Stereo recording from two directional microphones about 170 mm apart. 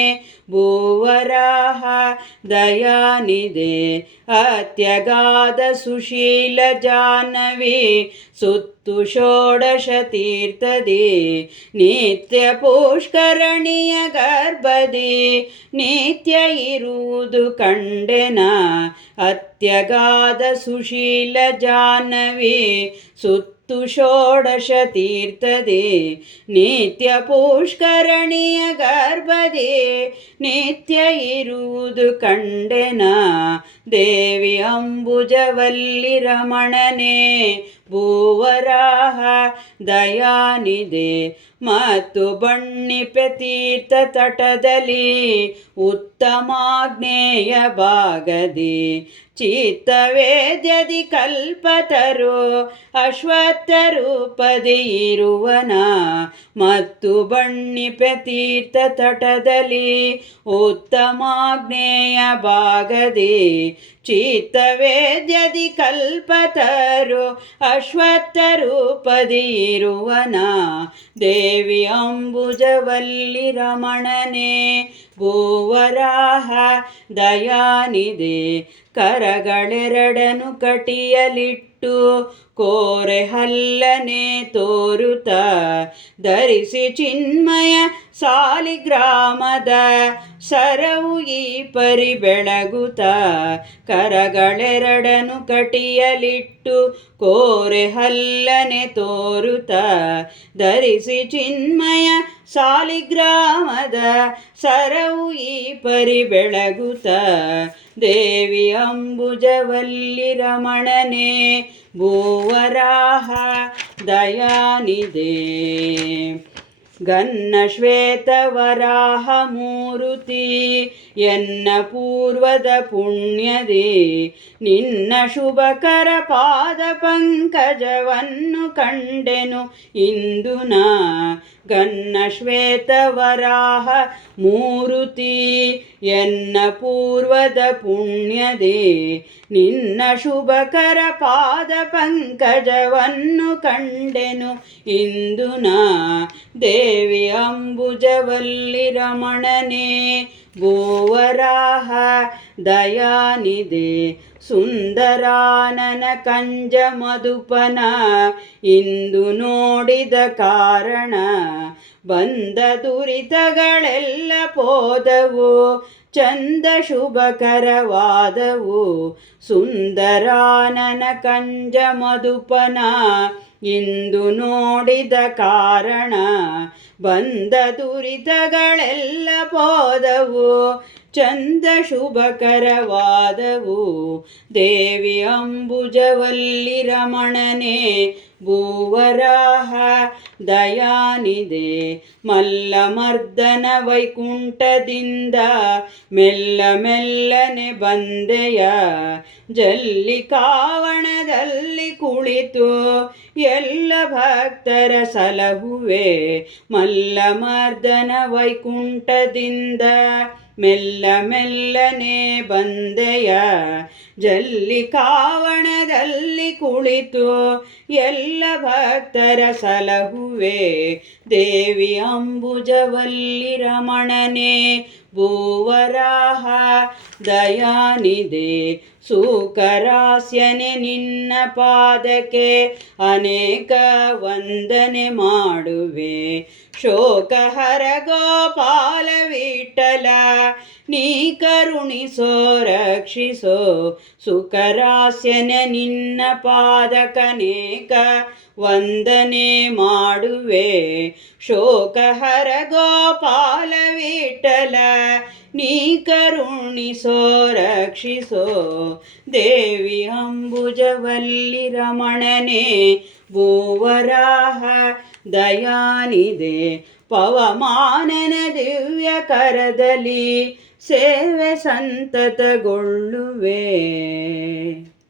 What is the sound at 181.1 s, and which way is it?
Speech, 40° right (ahead or behind).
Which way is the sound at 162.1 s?
25° right (ahead or behind).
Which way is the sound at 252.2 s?
35° right (ahead or behind).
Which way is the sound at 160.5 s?
20° right (ahead or behind).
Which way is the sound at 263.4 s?
50° right (ahead or behind).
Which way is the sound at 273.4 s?
20° right (ahead or behind).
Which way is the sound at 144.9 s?
35° right (ahead or behind).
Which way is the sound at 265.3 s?
35° right (ahead or behind).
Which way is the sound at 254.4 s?
45° right (ahead or behind).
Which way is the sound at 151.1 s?
25° right (ahead or behind).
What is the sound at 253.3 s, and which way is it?
Music, 40° right (ahead or behind).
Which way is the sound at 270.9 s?
25° right (ahead or behind).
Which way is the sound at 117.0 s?
20° right (ahead or behind).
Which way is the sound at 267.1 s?
30° right (ahead or behind).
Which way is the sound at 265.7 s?
15° right (ahead or behind).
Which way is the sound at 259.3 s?
40° right (ahead or behind).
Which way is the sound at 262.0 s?
30° right (ahead or behind).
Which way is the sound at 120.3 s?
30° right (ahead or behind).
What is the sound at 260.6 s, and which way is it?
Female singing, 30° right (ahead or behind).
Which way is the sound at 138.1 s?
25° right (ahead or behind).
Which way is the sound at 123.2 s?
30° right (ahead or behind).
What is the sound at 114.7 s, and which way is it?
Mantra, 35° right (ahead or behind).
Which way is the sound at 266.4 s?
20° right (ahead or behind).